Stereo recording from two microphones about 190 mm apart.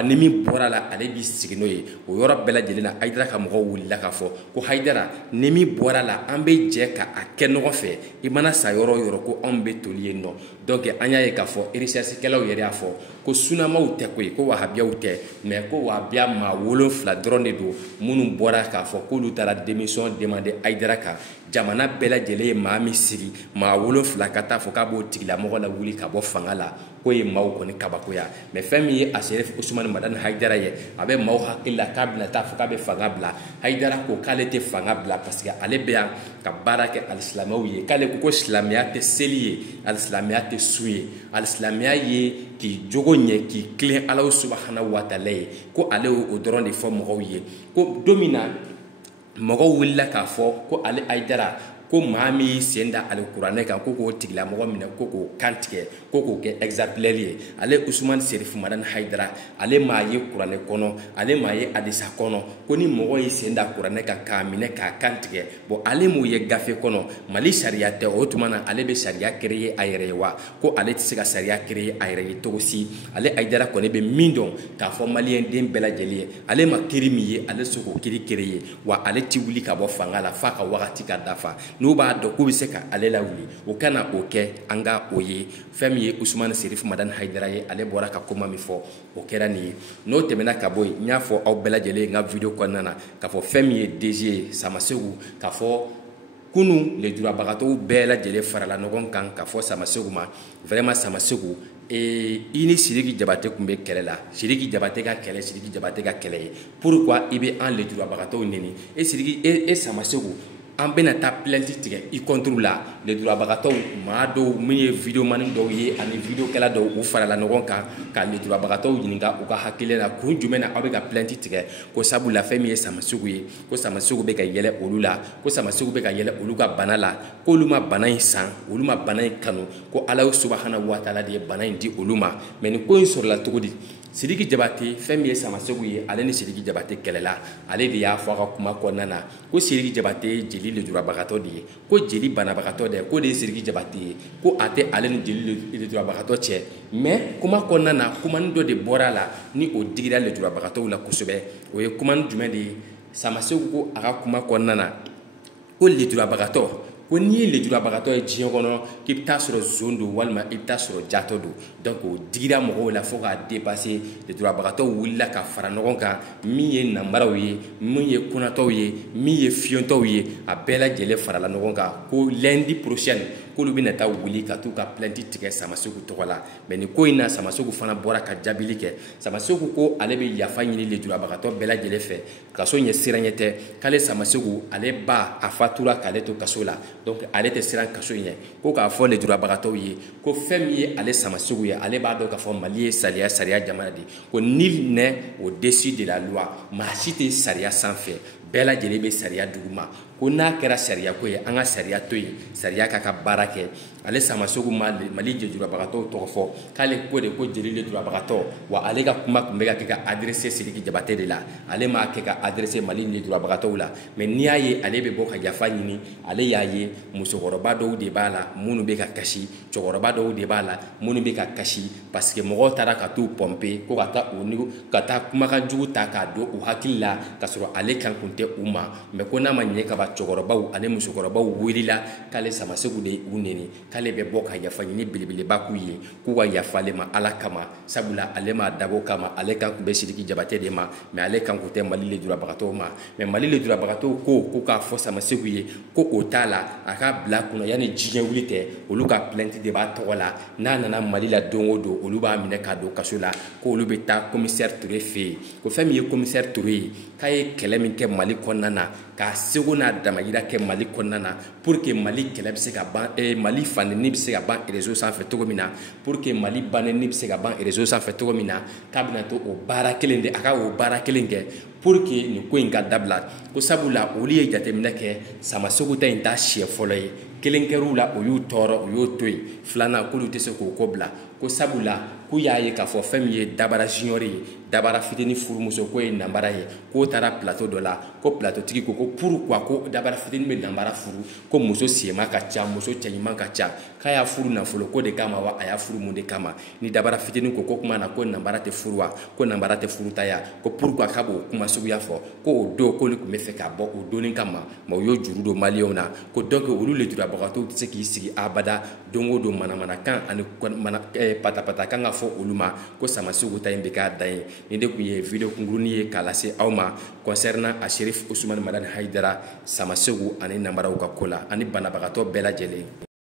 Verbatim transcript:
ni min bɔra la ale bi sigi n'o ye o yɔrɔ bɛɛ lajɛlen na Haidara ka mɔgɔw wulila k'a fɔ ko Haidara ni min bɔra la an bɛ jɛ ka a kɛ ɲɔgɔn fɛ i mana sa yɔrɔ o yɔrɔ ko anw bɛ toli yen nɔ donc an y'a ye k'a fɔ recherchekɛlaw yɛrɛ y'a fɔ ko sunamaw tɛ koyi ko wahabiyaw tɛ mais ko wahabiya maa wolonfila dɔrɔn de don minnu bɔra k'a fɔ k'olu taara démission demander Haidara kan jamana bɛɛ lajɛlen ye maa min sigi maa wolonfila ka taa fɔ k'a b'o tigilamɔgɔ la wuli ka bɔ fanga la ko ye maaw kɔni kabakoya mais fɛn min ye a Sheriff Usmani Madani Haidara ye a bɛ maaw hakili la k'a bɛna taa fɔ k'a bɛ fanga bila Haidara ko k'ale tɛ fanga bila parce que ale bɛ yan ka baara kɛ alisilamɛw ye k'ale ko ko silamɛya tɛ seli ye alisilamɛya tɛ su ye alisilamɛya ye k'i jogo ɲɛ k'i tilen Alahu subahanahu wa taala ye ko ale y'o dɔrɔn de fɔ mɔgɔw ye ko don min na mɔgɔw wulila k'a fɔ ko ale Haidara ko maa min y'i sen da alikuranɛ kan ko k'o tigilamɔgɔ minɛ ko k'o kantigɛ ko k'o kɛ exemplaire ye ale Usmani Sheriff Madani Haidara ale maa ye kuranɛ kɔnɔ ale maa ye hadisa kɔnɔ ko ni mɔgɔ y'i sen da kuranɛ kan k'a minɛ k'a kantigɛ bon ale m'o ye gafe kɔnɔ Mali sariya tɛ o tuma na ale bɛ sariya créer a yɛrɛ ye wa ko ale tɛ se ka sariya créer a yɛrɛ ye cogo si ale Haidara kɔni bɛ min dɔn k'a fɔ maliyɛn den bɛɛ lajɛlen ye ale ma kiiri min ye ale se k'o kiiri créer wa ale tɛ wuli ka bɔ fanga la f'a ka wagati ka dafa n'u b'a dɔn k'u bɛ se ka ale lawuli o kana o kɛ an ka o ye fɛn min ye Usmani Sheriff Madani Haidara ye ale bɔra ka kuma min fɔ o kɛra nin ye n'o tɛmɛna ka bɔ yen n y'a fɔ aw bɛɛ lajɛlen n ka video kɔnɔna na k'a fɔ fɛn min ye D G ye Samasegu k'a fɔ kunu lejurabagatɔw bɛɛ lajɛlen farala ɲɔgɔn kan k'a fɔ Samasegu ma vraiment Samasegu i ni Sidiki Jabate tun bɛ kɛlɛ la Sidiki Jabate ka kɛlɛ Sidiki Jabate ka kɛlɛ ye pourquoi i bɛ an lejurabagatɔw neni e Sidiki e Samasegu an bɛna taa plainte tigɛ i contre la lejurabagatɔw maa dɔw min ye videomani dɔw ye ani videokɛla dɔw u farala ɲɔgɔn kan ka lejurabagatɔw ɲininka u ka hakili la kun jumɛn na aw bɛ ka plainte tigɛ ko sabula fɛn min ye Samasegu ye ko Samasegu bɛ ka yɛlɛ olu la ko Samasegu bɛ ka yɛlɛ olu ka bana la k'olu ma bana in san olu ma bana in kanu ko Alahu subahanahu wa taala de ye bana in di olu ma mais nin ko in sɔrɔla cogo di Sidiki Jabate fɛn min ye Samasegu ye ale ni Sidiki Jabate kɛlɛla ale de y'a fɔ a ka kuma kɔnɔna na ko Sidiki Jabate ye jeli lejurabagatɔ de ye ko jeli banabagatɔ de ye ko de ye Sidiki Jabate ye ko a tɛ ale ni jeli lejurabagatɔ cɛ mais kuma kɔnɔna na kumani dɔ de bɔra a la ni o digira lejurabagatɔw la kosɛbɛ o ye kumani jumɛn de ye Samasegu ko a ka kuma kɔnɔna na ko lejurabagatɔ ko n'i ye lejurabagatɔ ye diɲɛ kɔnɔ k'i bɛ taa sɔrɔ zon don walima i bɛ taa sɔrɔ jatɔ don donc o digira mɔgɔw la fo k'a dépasser lejurabagatɔw wulila ka fara ɲɔgɔn kan min ye nanbaraw ye min ye konatɔw ye min ye fiyontɔw ye a bɛɛ lajɛlen farala ɲɔgɔn kan ko lundi prochaine k'olu bɛna taa wuli ka t'u ka plainte tigɛ Samasegu togola mais ni ko ina Samasoko fana bora ka jabili ke Samasoko ko ale be yafa nyini le dura bakato bela jele fe kaso nye siranyete kale Samasoko ale ba afatura kale to kaso la donc ale te siran kaso nye ko ka fo le dura bakato ye ko fem ye ale Samasoko ye ale ba do ka fo mali salia saria jamana di ko nil ne au-dessus de la loi ma cité saria sans fait bela jele be saria duguma ko na kera saria ko ye anga saria to ye saria ka ka barake ale Samasoko mali jejura bagato to fo kale ko de ko jeli le dura bagato wa ale ka kuma kumbe ka ka adresser Sidiki Jabate de la ale ma ke ka adresser mali le dura bagato la mais ni aye ale be boka yafa nyini ale yaye musokoroba do de bala munu be ka kashi chokoroba do de bala munu be ka kashi parce que mogo tara ka tu pomper ko ka ta unigo ka ta kuma ka jugu ta ka do u hakilla ka soro ale kan kunte uma mais ko na ma nye ka ba chokoroba u ale musokoroba u wilila kale Samasoko de uneni kale be boka yafa nyini bilibili baku ye ku wa yafa le ma ala kama sabula ale ma dabo kama ale kan ku be Sidiki Jabate de ma mais ale kan kunte mali le dura bagato ma mais mali le dura bagato ko ko ka fo Samasoko ye ko otala aka bla kuno yani jigen wulite olu ka plainte de ba togola na nana mali la dongo do olu ba mine ka do kasola ko olu be ta commissaire Touré fe ko fami ye commissaire Touré kay kele min ke mali konnana ka segona damayira ke mali konnana pour que mali kele be se ka ban e mali fanni be se ka ban réseau sans fait togomina pour que mali banni be se ka ban réseau sans fait togomina kabina to o bara kelende aka o bara kelenge pour que ni ko inga dabla ko sabula oli ye jatemina ke Samasoko ta inta chef foloye kelenkeru la o yu toro o yu toy flana ko lu tese ko kobla ko sabula ku yaye ka fo fem ye dabara juniori dabara fitini furumuso ko e nambara ye ko tara plateau do la ko plateau tigi ko ko pourquoi ko dabara fitini be nambara furu ko muso siema ka cha muso chanyima ka cha kaya furu na folo ko de kama wa aya furu munde kama ni dabara fitini ko ko kuma na ko nambara te furwa ko nambara te furuta ya ko pourquoi ka bo kuma sugu ya fo ko do ko lu me fe ka bo o do ni kama ma yo juru do maliona ko donc o lu le tura bagato tse ki sigi abada dongo do mana mana kan ani mana pata pata kan ga fo oluma ko Samasoko ta imbe ka dai ni de ku ye video kunguruni ye kalase awma concernant a Sheriff Ousmane Madani Haidara Samasoko ani nambara ka kola ani bana bagato bela jele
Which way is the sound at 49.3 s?
60° right (ahead or behind).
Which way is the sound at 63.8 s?
50° right (ahead or behind).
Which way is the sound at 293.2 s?
50° right (ahead or behind).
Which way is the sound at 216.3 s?
30° right (ahead or behind).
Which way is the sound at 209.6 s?
50° right (ahead or behind).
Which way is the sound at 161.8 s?
50° right (ahead or behind).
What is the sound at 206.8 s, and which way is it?
A man's voice, 45° right (ahead or behind).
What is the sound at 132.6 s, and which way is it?
Speech, 30° right (ahead or behind).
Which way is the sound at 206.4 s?
25° right (ahead or behind).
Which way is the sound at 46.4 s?
55° right (ahead or behind).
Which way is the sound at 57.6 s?
50° right (ahead or behind).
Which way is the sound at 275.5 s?
40° right (ahead or behind).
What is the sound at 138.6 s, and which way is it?
A man's voice, 45° right (ahead or behind).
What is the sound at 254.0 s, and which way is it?
A man's voice, 60° right (ahead or behind).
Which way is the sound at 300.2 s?
50° right (ahead or behind).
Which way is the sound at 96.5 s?
35° right (ahead or behind).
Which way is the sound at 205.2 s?
55° right (ahead or behind).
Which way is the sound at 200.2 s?
35° right (ahead or behind).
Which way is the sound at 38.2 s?
60° right (ahead or behind).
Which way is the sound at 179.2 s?
35° right (ahead or behind).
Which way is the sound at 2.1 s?
60° right (ahead or behind).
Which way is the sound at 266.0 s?
45° right (ahead or behind).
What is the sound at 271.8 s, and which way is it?
A man's voice, 35° right (ahead or behind).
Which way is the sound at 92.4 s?
60° right (ahead or behind).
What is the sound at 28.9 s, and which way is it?
Speech, 35° right (ahead or behind).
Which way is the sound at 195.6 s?
50° right (ahead or behind).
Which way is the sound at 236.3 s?
45° right (ahead or behind).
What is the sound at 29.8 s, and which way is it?
A man's voice, 55° right (ahead or behind).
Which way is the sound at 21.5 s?
55° right (ahead or behind).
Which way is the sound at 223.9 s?
30° right (ahead or behind).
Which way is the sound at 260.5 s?
45° right (ahead or behind).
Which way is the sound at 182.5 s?
40° right (ahead or behind).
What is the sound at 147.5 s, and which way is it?
A man's voice, 40° right (ahead or behind).